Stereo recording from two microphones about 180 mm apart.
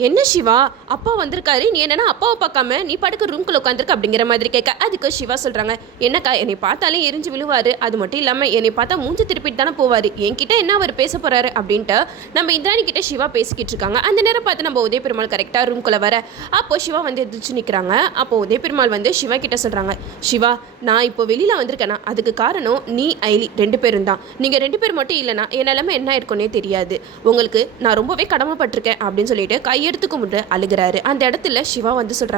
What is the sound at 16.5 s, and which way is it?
A woman's voice, 20° right (ahead or behind).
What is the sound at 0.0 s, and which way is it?
A woman's voice, 20° right (ahead or behind).